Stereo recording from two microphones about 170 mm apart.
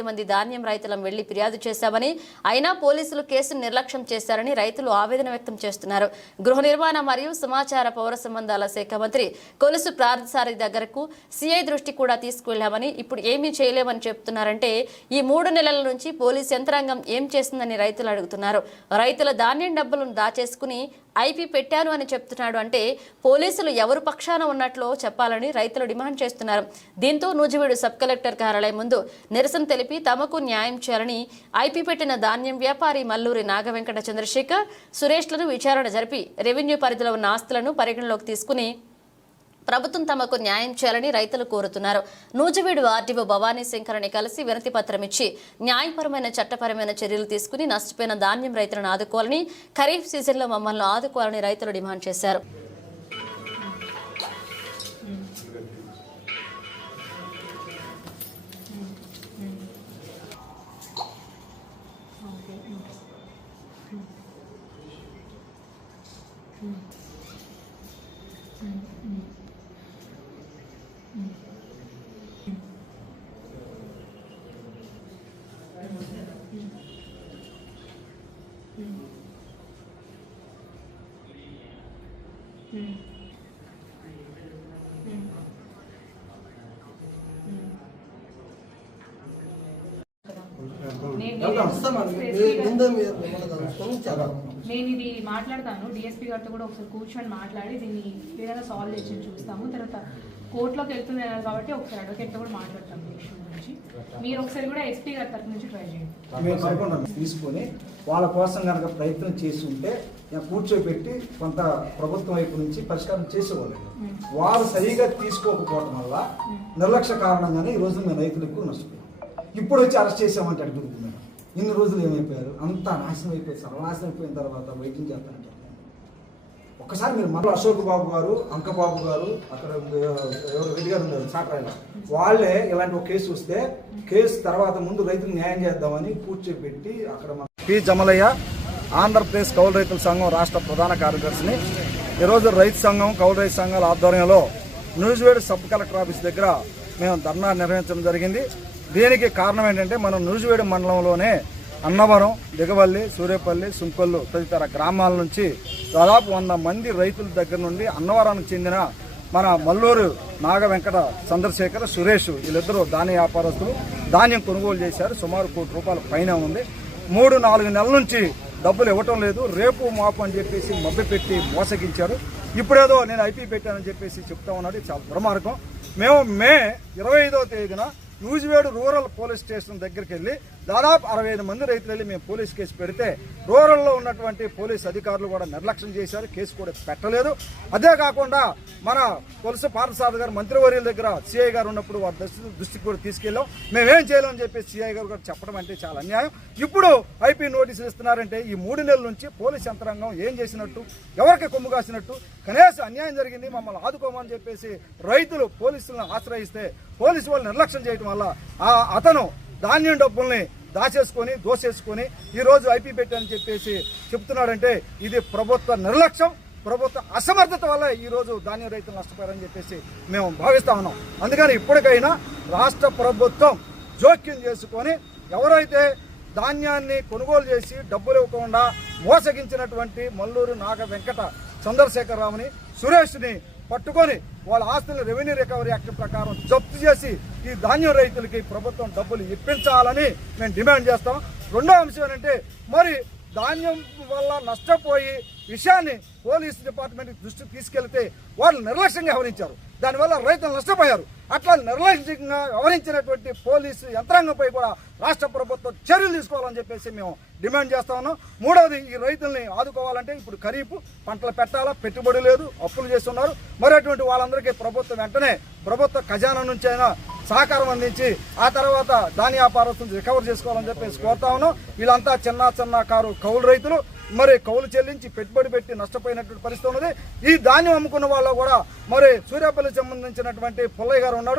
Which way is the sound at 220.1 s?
10° right (ahead or behind).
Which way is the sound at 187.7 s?
15° right (ahead or behind).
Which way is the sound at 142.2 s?
10° right (ahead or behind).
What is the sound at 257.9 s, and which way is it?
A man's voice, 15° right (ahead or behind).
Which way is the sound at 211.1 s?
15° right (ahead or behind).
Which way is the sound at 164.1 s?
10° right (ahead or behind).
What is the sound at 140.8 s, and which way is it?
Speech, 10° right (ahead or behind).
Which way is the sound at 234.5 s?
15° right (ahead or behind).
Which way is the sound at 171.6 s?
15° right (ahead or behind).